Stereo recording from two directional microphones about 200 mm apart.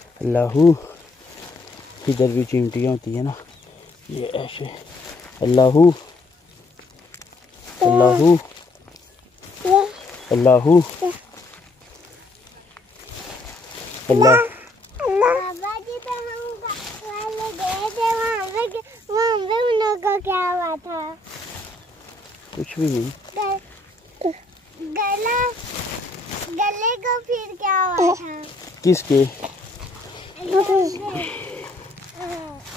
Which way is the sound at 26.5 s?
40° right (ahead or behind).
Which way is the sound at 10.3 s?
10° left (ahead or behind).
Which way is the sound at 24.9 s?
45° right (ahead or behind).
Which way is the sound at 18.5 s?
15° right (ahead or behind).